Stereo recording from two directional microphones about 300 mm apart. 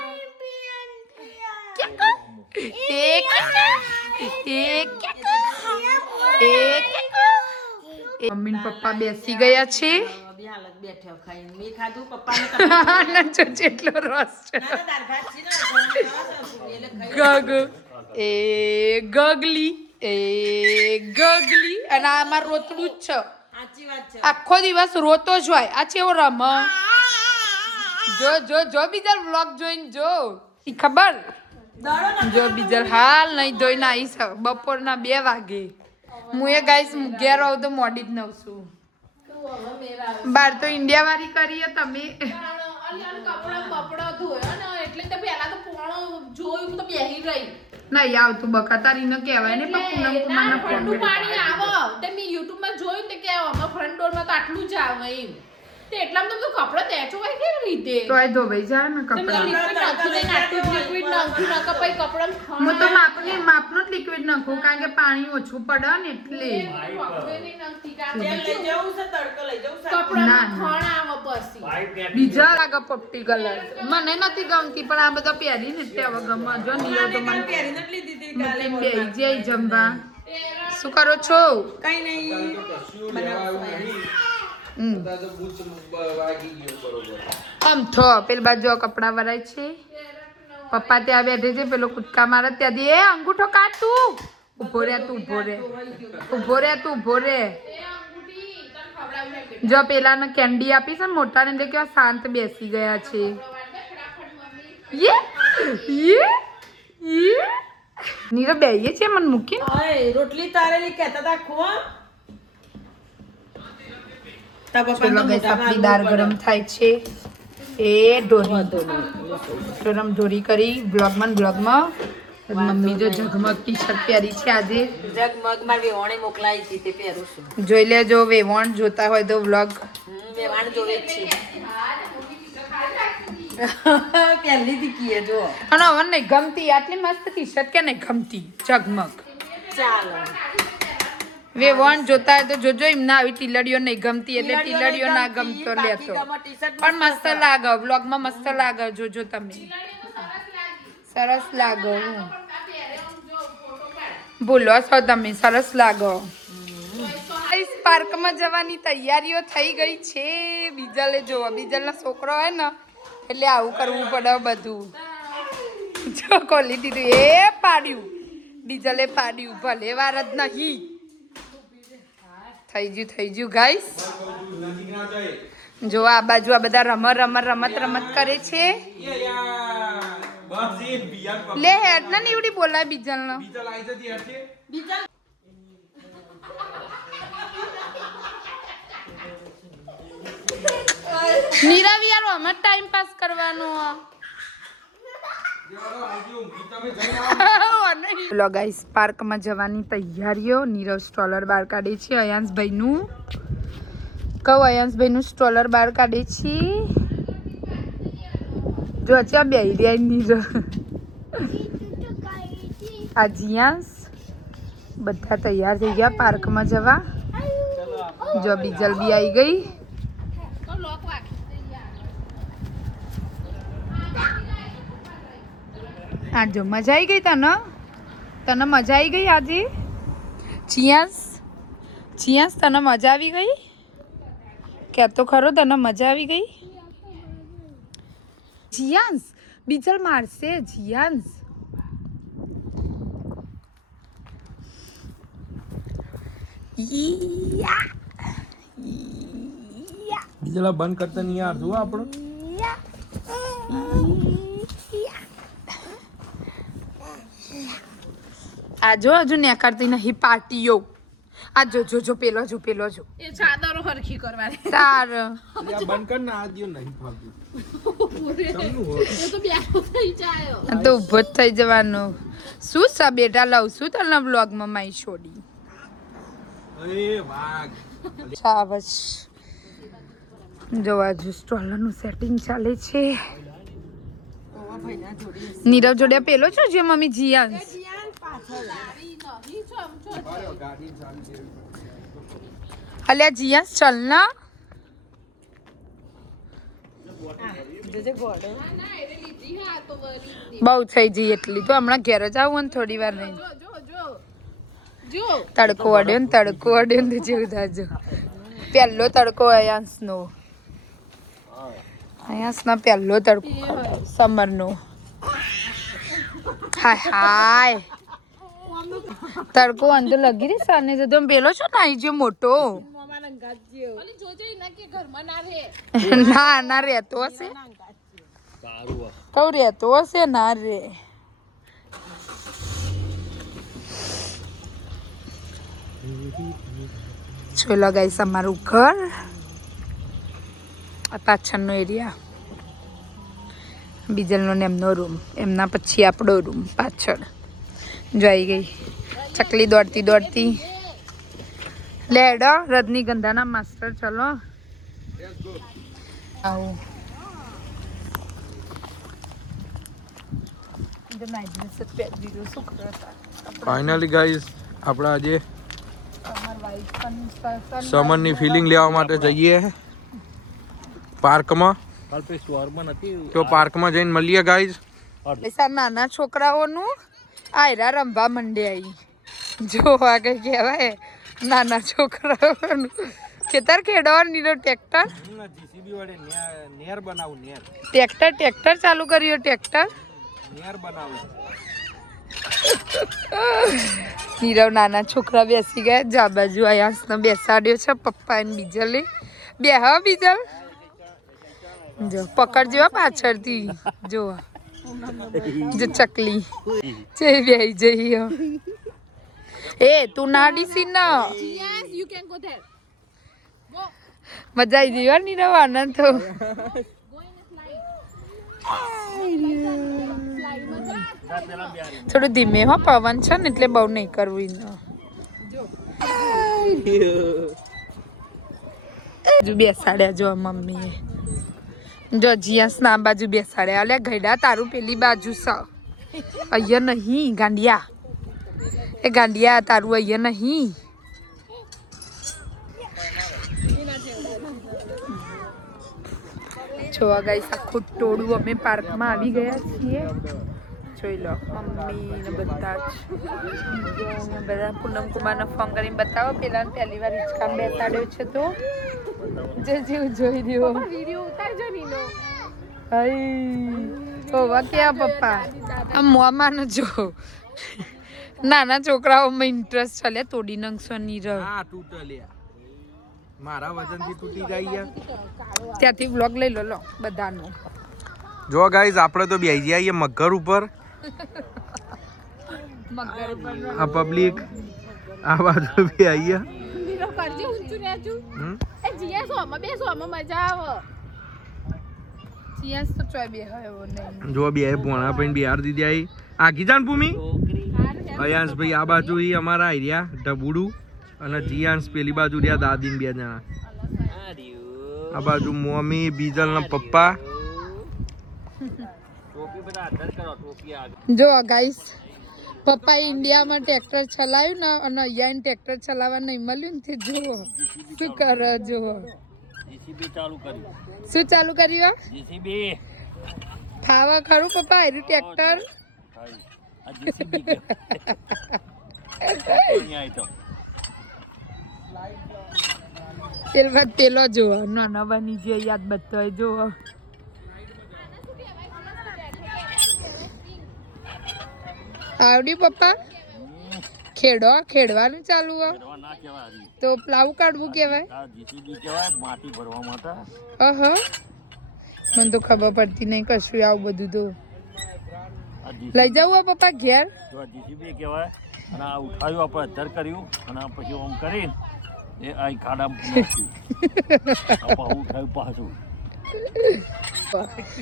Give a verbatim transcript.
Mummy ને પપ્પા બેસી ગયા છે. જેટલો રસ છે ગગ એ ગગલી એ ગગલી અને આમાં રોતડું જ છે. આખો દિવસ રોતો જ હોય. આ ચેવો રમ જો જો જો બીજા વ્લોગ જોઈને જો ખબર જો બીજા હાલ નહીં ધોઈને આવીશ બપોરના બે વાગે. હું એ ગાઈસ ઘેર આવું તો મોડી જ નવ છું. બાર તો ઇન્ડિયા વાળી કરીએ તમે નહીં આવતું બકા તારી ન કહેવાય ને ઠંડુ પાણી આવે તે મેં યુટ્યુબ માં જોયું ને કે અમારા ફ્રન્ટ ડોર માં તો આટલું જ આવે એમ તે એટલામાં તો કપડા તેચો હોય કેવી રીતે તો આ ધોવાઈ જાય ને કપડા લિક્વિડ નાખી ના કપાઈ કપડા હું તો માપની માપનો જ લિક્વિડ નાખું કારણ કે પાણી ઓછું પડે ને એટલે બીજા લાગે પોપટી કલર મને નથી ગમતી પણ આ બધા પહેરી ને એટલે હવે ગમે જો નીલો તો મને પહેરીને જ લીધી હતી કાલે બેહી જાય જમવા. શું કરો છો? કઈ નહીં આમ થો પેલ બાજુ કપડા વરાય છે. પપ્પા ત્યાં બેઠે છે પેલો કૂદકા મારે ત્યાંથી એ અંગૂઠો કાઢ તું ઉભો રે તું ઉભો રે ઉભો રે તું ઉભો રે. જો પેલાને કેન્ડી આપી છે મોટા ને એટલે કેવા શાંત બેસી ગયા છે. યે યે યે નીરવ બેહીએ છે મને મૂકીને રોટલી તારેલી કહેતા તા ખો દાળ ગરમ થાય છે એ ઢોરી ગરમ ઢોરી કરી બ્લોગમાં બ્લોગમાં મમ્મી જો ઝગમગ ટી શર્ટ પહેરી છે આજે ઝગમગ માં વેવણે મોકલાઈ છે તે પહેરું છું. જોઈ લેજો વેવણ જોતા હોય તો વ્લોગ વેવણ જોવે છે પહેલી દીકીએ જો અને હવે નહીં ગમતી આટલી મસ્ત ટી શર્ટ કે નહીં ગમતી ઝગમગ ચાલો વેવણ જોતા હોય તો જોજો એમને આવી ટીલડીઓ નહીં ગમતી એટલે ટીલડીઓ ના ગમતો લેતો પણ મસ્ત લાગે વ્લોગમાં મસ્ત લાગે જોજો તમે સરસ લાગો ભૂલો છો તમે સરસ લાગો. પાર્કમાં જવાની તૈયારીઓ થઈ ગઈ છે. બીજલે જોવો બીજલનો છોકરો હોય ને એટલે આવું કરવું પડે બધું. જો ખોલી દીધું એ પાડ્યું બીજલે પાડ્યું ભલે વાર જ નહીં થઈ ગયું થઈ ગયું ગાઈસ. જો આ બાજુ આ બધા રમત રમત રમત રમત કરે છે. લે હેડ ના નીવડી બોલાય બીજલ નો નીરવ યાર અમે ટાઈમ પાસ કરવાનો. લો ગાઈસ પાર્કમાં જવાની તૈયારીઓ. નીરવ સ્ટ્રોલર બહાર કાઢે છે. અયાંશભાઈ નું કહું અયાંશભાઈ નું સ્ટ્રોલર બહાર કાઢે છે. જો ચા બેહી રહ્યા નીરવ આ જીયાંશ બધા તૈયાર થઈ ગયા પાર્કમાં જવા. જો બીજલ બી આવી ગઈ. હા જો મજા આવી ગઈ તને તને મજા આવી ગઈ આજે ચિયાસ ચિયાસ તને મજા આવી ગઈ કે તો ખરો તને મજા આવી ગઈ ચિયાસ બીજલ મારશે ચિયાસ યા બીજલા બંધ કરતા નહીં યાર જો આપણો આ જો હજુ ને કરતી નહીં પાર્ટીઓ આ જો જો જો પેલો જો પેલો જો એ ચાદરો હરખી કરવાની તાર આ બંધ કર ના આદ્યો નહીં ફાવતું એ તો બેઠો થઈ જાયો તો ઉભો થઈ જવાનો શું સા બેટા લાવ શું તને વ્લોગ માં માઈ છોડી અરે વાગ શાબાશ જો આ જો સ્ટોલર નું સેટિંગ ચાલે છે નીરવ જોડે પેલો છો જે મમ્મી જીયાંશ અલ્યા જીયાંશ ચલ ના બહુ થઈ જઈ એટલી તો હમણાં ઘેર જ આવું ને થોડી વાર નહીં તડકો અડ્યો ને તડકો અડ્યો ને જેવું થાજો પહેલો તડકો અયાંશનો અયાંશનો પહેલો તડકો સમરનો હાય હાય તડકો અંદર લગી રહી સાને તો તમે પેલો છો ને અહીં જો મોટો ના ના રહેતો હશે કઉ રહેતો હશે ના રે જોઈ લગાઈશ અમારું ઘર આ પાછળનો એરિયા બીજલનો ને એમનો રૂમ એમના પછી આપણો રૂમ પાછળ જોઈ ગઈ ચકલી દોડતી દોડતી લેડો રજનીગંધાના માસ્ટર ચલો આવું ફાઇનલી ગાઈસ આપણે આજે સમરની ફિલિંગ લેવા માટે જઈએ પાર્કમાં તો પાર્કમાં જઈને મળીએ ગાઈસ નાના છોકરાઓનું આયરા રમવા મંડે આવી જોવા કઈ કહેવાય નાના છોકરાઓનું ખેતર ખેડવાનું ટ્રેક્ટર ટ્રેક્ટર ટ્રેક્ટર ચાલુ કર્યું ટ્રેક્ટર નીરવ નાના છોકરા બેસી ગયા જા બાજુ આયાસને બેસાડ્યો છે પપ્પા ને બીજલે બે હા બીજલ જો પકડજો પાછળથી જો જો ચકલી જઈ બેહી જઈ એ તું ના ડીસી ના મજા આવી ગઈ નીરવ આનંદ તો થોડું ધીમે હો પવન છે ને એટલે બહુ નહીં કરવું બેસાડ્યા જો મમ્મીએ જો જીયાસ ના બાજુ બેસાડ્યા અલ્યા ગયડા તારું પેલી બાજુ સ અહીંયા નહીં ગાંડિયા એ ગાંડિયા તારું અહીંયા નહીં જોવા ગાઈસ આખું ટોળું અમે પાર્કમાં આવી ગયા છીએ જોઈ લો મમ્મી ને બધા જ બધા પૂનમ કુમારનો ફોન કરીને બતાવો પેલા પહેલી વાર હિંચકામ બેસાડ્યો છે તો જે જેવું જોઈ રહ્યો વિડિયો ઉતારજો નીનો હઈ ઓ વાક્યા પપ્પા આ મોમાનો જો નાના છોકરાઓમાં ઇન્ટરેસ્ટ ચાલે તોડી નંગસો ની રહ હા તૂટલ્યા મારા વજનથી તૂટી ગઈ ત્યાંથી વ્લોગ લઈ લો લો બધાનો જો ગાઈઝ આપણે તો બેસી જઈએ મગર ઉપર મગર ઉપર આ પબ્લિક આ બાજુ બી આઈએ નીરો કરજે ઊંચું રેજુ એ જીયા સોમાં બેસો આમાં મજા આવે જીયાસ તો ચોય બે હયો નહીં જો બે ભોણા પઈન બિહાર દીધી આઈ આખી જાન ભૂમિ અયાંશ ભાઈ આ બાજુ ઈ અમારા આઈરિયા ઢબુડું અને જીયાંશ પેલી બાજુ રહ્યા દાદી ને બે જણા આ બાજુ મમ્મી બીજલ ના પપ્પા જો ગાઈસ પપ્પા ઇન્ડિયામાં ટ્રેક્ટર ચલાવ્યું ને અને અહીંયા ટ્રેક્ટર ચલાવવા નહીં મળ્યું ને જુઓ શું કરે જુઓ શું ચાલુ કર્યું ફાવા ખરું પપ્પા આયરું ટ્રેક્ટર પેલો પેલો જુઓ નાના બની જે યાદ બતાવે જુઓ આવડી પપ્પા ખેડો ખેડવાનું ચાલુ તો પ્લાવ કાઢવું કેવાય માટી ભરવા માટે અહ મને તો ખબર પડતી નહીં કશું આવું બધું તો લઈ જાવું પપ્પા ઘેર જીસીબી કહેવાય અને આ ઉઠાવ્યું આપણે અધર કર્યું અને પછી ઓમ કરીને એ આ ખાડા નાખ્યું ઉઠાવ્યું પાછું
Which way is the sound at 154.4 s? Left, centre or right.
Centre.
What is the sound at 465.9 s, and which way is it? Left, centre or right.
Speech, left.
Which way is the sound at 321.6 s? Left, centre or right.
Centre.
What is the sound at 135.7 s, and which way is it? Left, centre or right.
A woman's voice, centre.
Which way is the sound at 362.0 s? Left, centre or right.
Centre.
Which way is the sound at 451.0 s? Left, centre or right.
Centre.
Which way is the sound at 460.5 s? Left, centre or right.
Centre.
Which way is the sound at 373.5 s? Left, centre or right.
Centre.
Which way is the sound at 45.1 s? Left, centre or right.
Centre.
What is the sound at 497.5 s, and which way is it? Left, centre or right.
A man's voice, centre.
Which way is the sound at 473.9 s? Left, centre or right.
Centre.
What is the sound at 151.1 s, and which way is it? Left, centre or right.
A woman's voice, centre.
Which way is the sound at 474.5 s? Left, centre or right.
Centre.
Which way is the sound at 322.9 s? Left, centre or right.
Right.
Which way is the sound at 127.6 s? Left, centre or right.
Centre.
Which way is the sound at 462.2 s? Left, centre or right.
Left.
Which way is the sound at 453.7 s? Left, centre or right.
Centre.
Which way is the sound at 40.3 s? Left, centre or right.
Centre.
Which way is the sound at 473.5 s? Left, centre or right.
Centre.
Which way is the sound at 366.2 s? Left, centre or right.
Centre.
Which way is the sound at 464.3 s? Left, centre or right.
Centre.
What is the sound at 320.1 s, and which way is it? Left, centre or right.
A woman's voice, left.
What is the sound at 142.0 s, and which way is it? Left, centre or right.
Speech, centre.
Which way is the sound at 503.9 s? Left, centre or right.
Centre.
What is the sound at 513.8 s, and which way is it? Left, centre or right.
Speech, centre.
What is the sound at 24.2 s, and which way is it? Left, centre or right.
A woman's voice, centre.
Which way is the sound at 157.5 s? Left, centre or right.
Centre.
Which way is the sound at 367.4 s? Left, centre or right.
Centre.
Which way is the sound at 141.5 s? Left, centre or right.
Centre.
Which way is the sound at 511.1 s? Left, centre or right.
Centre.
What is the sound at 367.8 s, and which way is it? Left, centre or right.
A man's voice, centre.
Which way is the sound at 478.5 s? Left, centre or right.
Centre.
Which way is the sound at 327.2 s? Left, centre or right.
Centre.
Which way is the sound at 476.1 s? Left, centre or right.
Centre.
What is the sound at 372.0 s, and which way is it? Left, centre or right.
Speech, left.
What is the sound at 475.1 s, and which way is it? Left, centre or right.
Speech, centre.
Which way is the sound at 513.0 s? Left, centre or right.
Centre.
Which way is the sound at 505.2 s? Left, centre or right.
Centre.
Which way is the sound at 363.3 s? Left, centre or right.
Centre.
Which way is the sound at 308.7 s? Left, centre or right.
Centre.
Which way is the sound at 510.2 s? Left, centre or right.
Centre.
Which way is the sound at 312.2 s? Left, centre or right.
Centre.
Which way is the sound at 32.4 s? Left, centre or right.
Centre.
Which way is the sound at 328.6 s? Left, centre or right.
Left.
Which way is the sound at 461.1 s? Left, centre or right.
Centre.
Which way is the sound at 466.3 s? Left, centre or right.
Centre.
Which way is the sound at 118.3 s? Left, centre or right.
Centre.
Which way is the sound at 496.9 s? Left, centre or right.
Centre.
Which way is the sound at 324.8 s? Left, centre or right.
Centre.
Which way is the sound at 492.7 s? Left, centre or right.
Centre.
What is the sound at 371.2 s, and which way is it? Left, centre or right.
A man's voice, centre.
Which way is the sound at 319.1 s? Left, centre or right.
Centre.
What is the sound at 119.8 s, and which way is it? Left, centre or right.
A woman's voice, centre.